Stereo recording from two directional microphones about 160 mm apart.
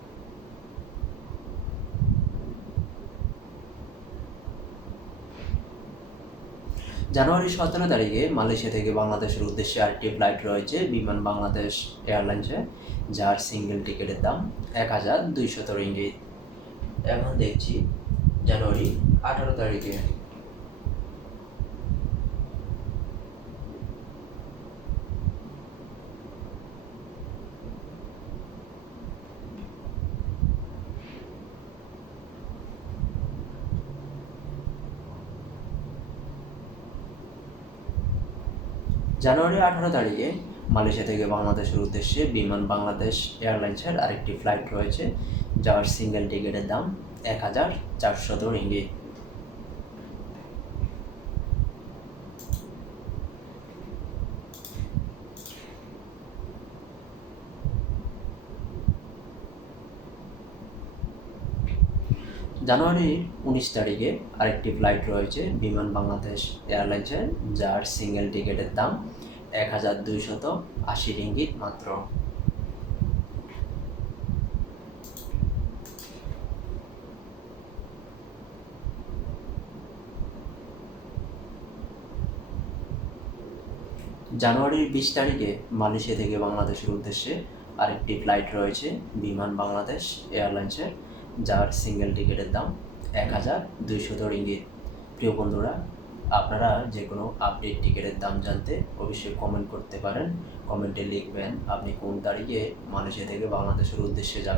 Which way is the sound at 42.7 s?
20° left (ahead or behind).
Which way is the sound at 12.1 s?
20° left (ahead or behind).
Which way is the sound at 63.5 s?
20° left (ahead or behind).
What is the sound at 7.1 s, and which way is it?
Speech, 20° left (ahead or behind).